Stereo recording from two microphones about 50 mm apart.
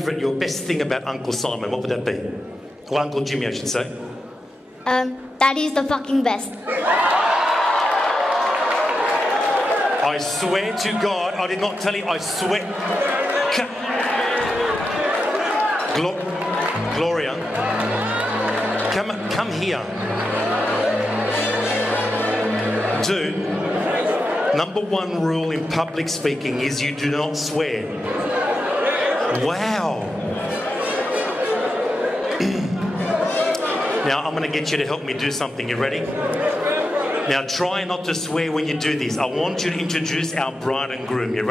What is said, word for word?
Your best thing about Uncle Simon, what would that be? Or Uncle Jimmy, I should say. Um, Daddy's the fucking best. I swear to God, I did not tell you, I swear... Glo Gloria, come, come here. Dude, number one rule in public speaking is you do not swear. Wow. Now, I'm going to get you to help me do something. You ready? Now, try not to swear when you do this. I want you to introduce our bride and groom. You ready?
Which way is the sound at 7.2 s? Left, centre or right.
Centre.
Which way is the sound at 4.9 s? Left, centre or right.
Centre.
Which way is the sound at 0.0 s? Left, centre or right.
Centre.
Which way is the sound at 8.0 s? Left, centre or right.
Centre.